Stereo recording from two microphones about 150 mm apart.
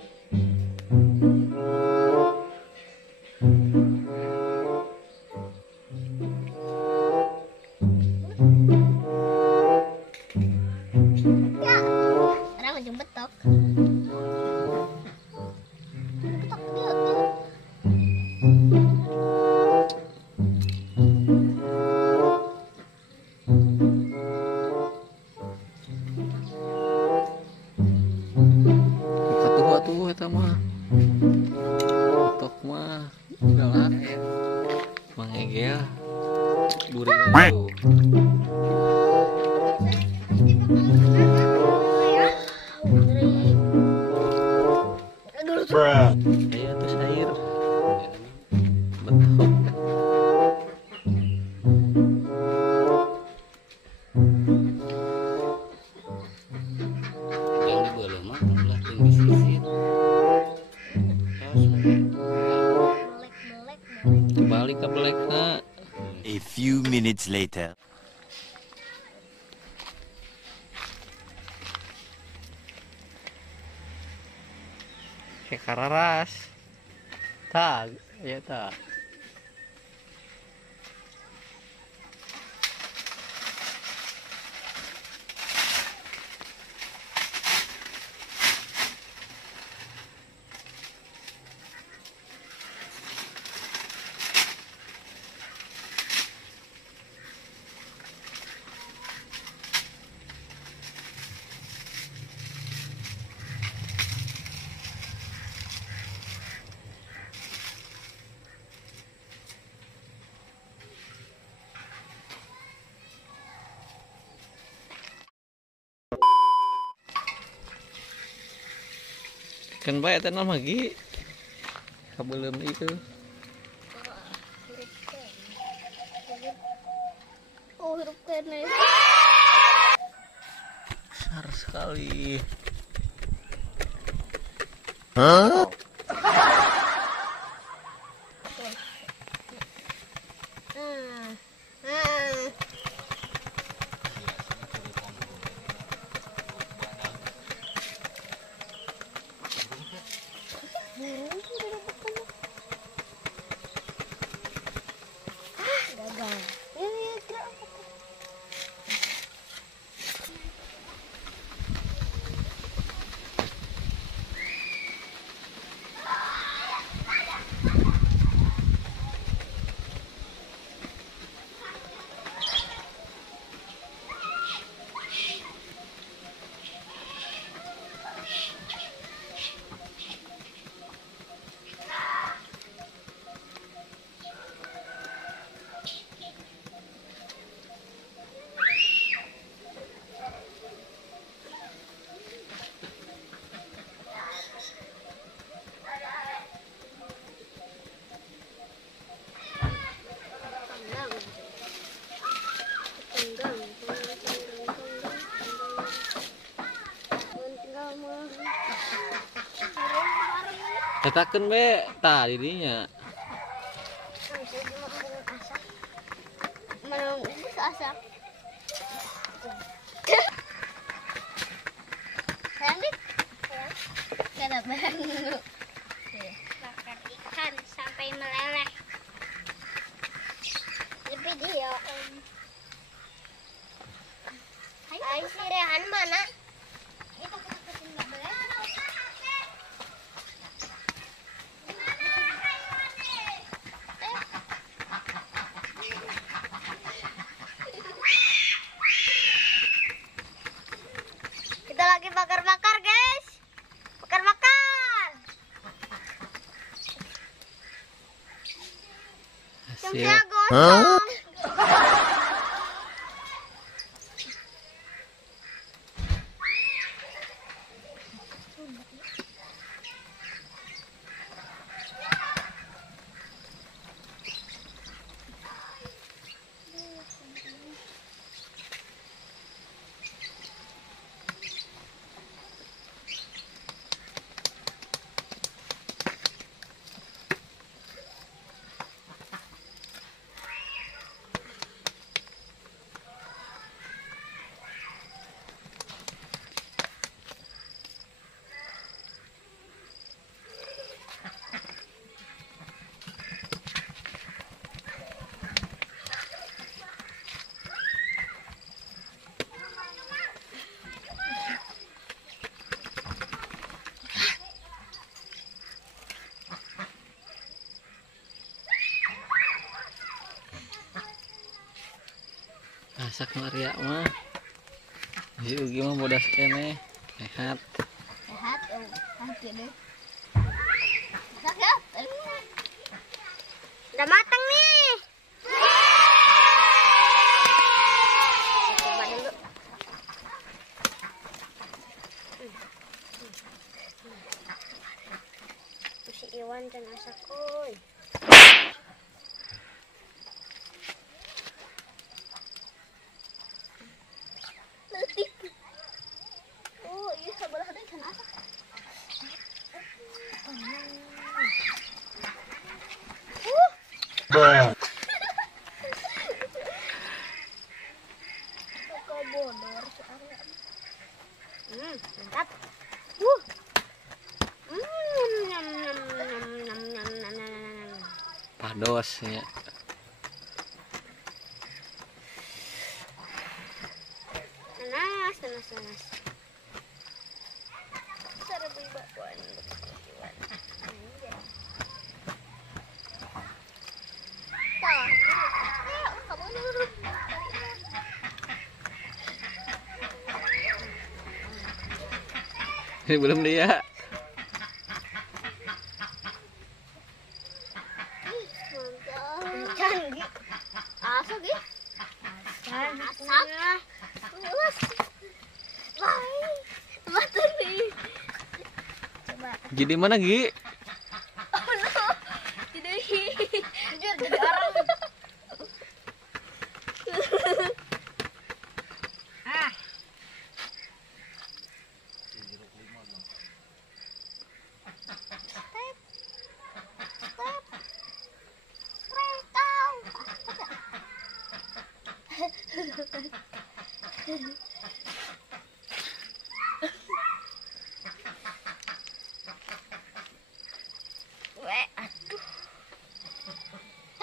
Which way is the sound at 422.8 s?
10° left (ahead or behind).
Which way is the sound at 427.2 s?
25° left (ahead or behind).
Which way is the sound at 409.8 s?
Centre (ahead or behind).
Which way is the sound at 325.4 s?
Centre (ahead or behind).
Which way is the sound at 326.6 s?
5° left (ahead or behind).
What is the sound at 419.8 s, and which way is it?
Speech, 10° left (ahead or behind).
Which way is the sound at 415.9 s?
15° left (ahead or behind).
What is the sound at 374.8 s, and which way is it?
Wild animals, 25° left (ahead or behind).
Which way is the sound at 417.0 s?
25° left (ahead or behind).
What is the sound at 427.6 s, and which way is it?
Insect, centre (ahead or behind).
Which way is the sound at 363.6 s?
5° left (ahead or behind).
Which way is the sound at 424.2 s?
Centre (ahead or behind).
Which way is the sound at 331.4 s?
15° left (ahead or behind).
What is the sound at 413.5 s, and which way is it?
A child's voice, centre (ahead or behind).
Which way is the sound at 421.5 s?
10° left (ahead or behind).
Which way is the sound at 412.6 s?
5° left (ahead or behind).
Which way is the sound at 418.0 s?
5° right (ahead or behind).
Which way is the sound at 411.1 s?
20° left (ahead or behind).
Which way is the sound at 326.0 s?
10° right (ahead or behind).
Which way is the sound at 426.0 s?
5° right (ahead or behind).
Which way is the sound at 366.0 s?
15° left (ahead or behind).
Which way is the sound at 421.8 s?
15° right (ahead or behind).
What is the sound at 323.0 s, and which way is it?
Speech, centre (ahead or behind).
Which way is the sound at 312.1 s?
Centre (ahead or behind).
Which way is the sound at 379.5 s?
25° left (ahead or behind).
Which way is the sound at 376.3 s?
5° left (ahead or behind).